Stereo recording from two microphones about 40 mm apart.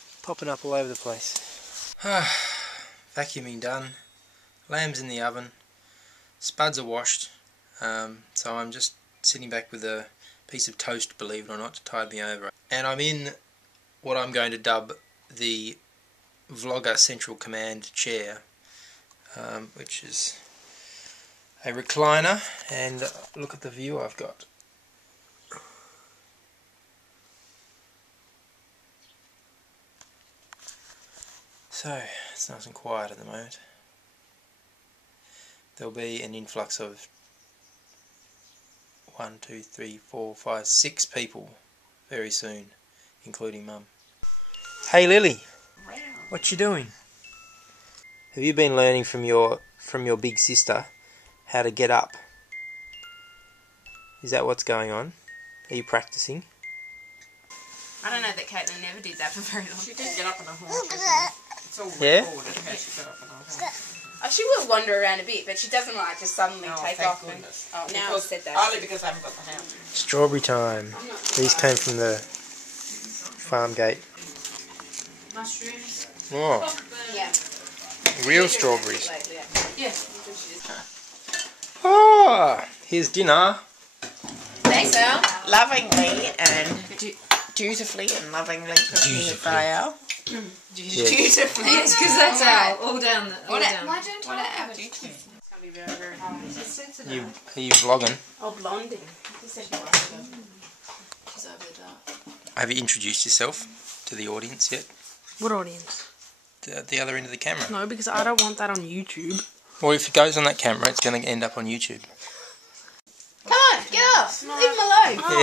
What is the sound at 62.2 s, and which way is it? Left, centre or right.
Speech, left.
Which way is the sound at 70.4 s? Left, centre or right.
Left.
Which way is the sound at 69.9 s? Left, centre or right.
Left.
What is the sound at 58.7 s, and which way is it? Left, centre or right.
Speech, left.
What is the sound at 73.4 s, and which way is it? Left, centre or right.
Speech, left.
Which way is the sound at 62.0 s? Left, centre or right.
Left.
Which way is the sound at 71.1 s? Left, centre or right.
Centre.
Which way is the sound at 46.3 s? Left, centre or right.
Left.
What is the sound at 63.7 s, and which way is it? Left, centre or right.
Speech, left.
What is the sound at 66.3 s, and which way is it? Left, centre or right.
Speech, left.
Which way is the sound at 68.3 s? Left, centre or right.
Left.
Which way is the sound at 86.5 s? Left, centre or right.
Centre.